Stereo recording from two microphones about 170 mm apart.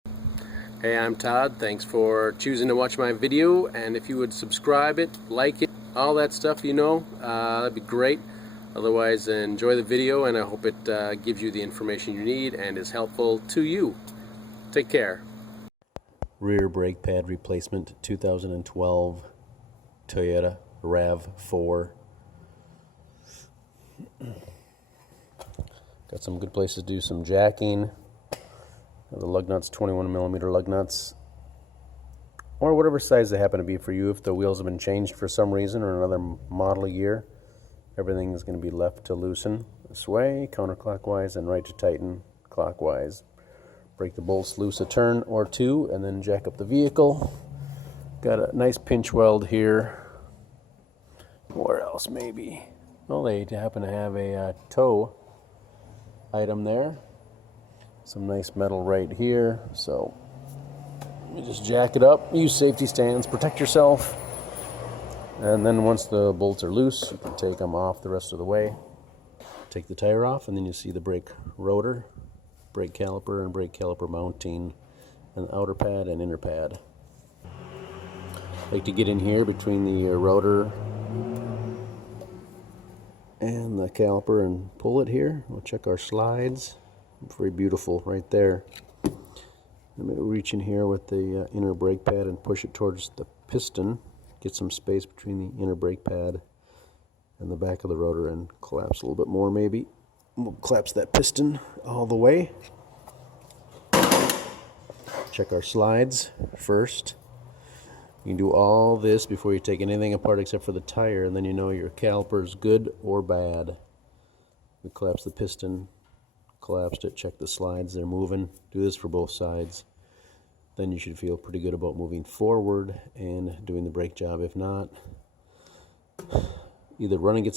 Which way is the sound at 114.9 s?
40° right (ahead or behind).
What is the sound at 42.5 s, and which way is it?
Speech, 15° right (ahead or behind).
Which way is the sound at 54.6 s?
20° right (ahead or behind).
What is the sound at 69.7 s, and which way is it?
Speech, 45° right (ahead or behind).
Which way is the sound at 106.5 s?
55° right (ahead or behind).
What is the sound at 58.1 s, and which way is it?
Speech, 15° right (ahead or behind).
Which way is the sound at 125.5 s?
35° right (ahead or behind).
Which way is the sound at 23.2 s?
45° right (ahead or behind).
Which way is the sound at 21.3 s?
50° right (ahead or behind).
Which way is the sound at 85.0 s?
50° right (ahead or behind).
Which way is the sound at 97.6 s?
35° right (ahead or behind).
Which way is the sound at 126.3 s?
40° right (ahead or behind).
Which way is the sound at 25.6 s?
30° right (ahead or behind).